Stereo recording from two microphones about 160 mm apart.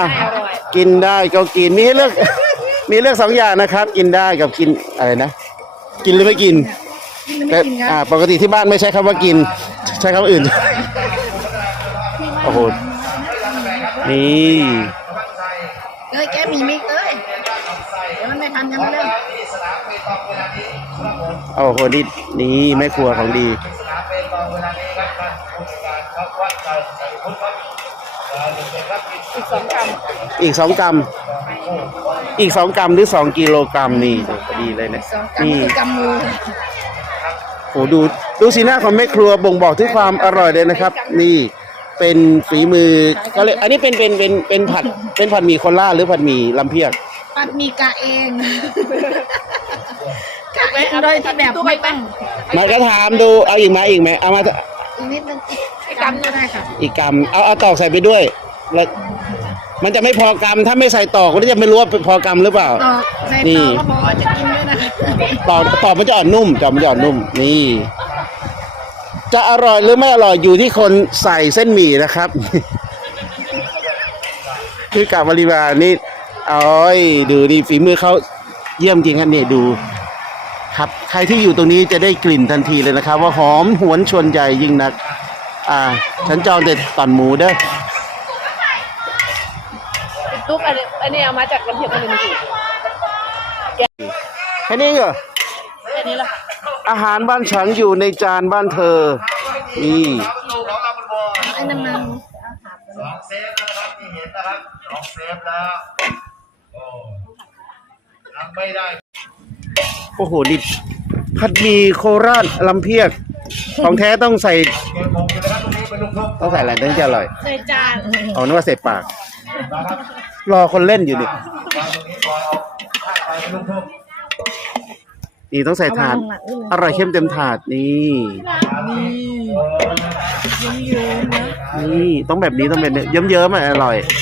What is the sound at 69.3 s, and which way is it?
Speech, 30° right (ahead or behind).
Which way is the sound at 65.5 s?
40° right (ahead or behind).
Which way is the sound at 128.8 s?
60° right (ahead or behind).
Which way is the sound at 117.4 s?
60° right (ahead or behind).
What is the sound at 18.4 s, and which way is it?
Chatter, 55° right (ahead or behind).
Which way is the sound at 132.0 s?
15° right (ahead or behind).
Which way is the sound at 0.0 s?
15° right (ahead or behind).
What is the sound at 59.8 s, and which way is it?
A man's voice, 45° right (ahead or behind).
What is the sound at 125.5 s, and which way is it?
Speech, 20° right (ahead or behind).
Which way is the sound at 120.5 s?
20° right (ahead or behind).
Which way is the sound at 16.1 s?
55° right (ahead or behind).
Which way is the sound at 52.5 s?
40° right (ahead or behind).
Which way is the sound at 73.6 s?
25° right (ahead or behind).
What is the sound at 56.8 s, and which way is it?
Speech, 40° right (ahead or behind).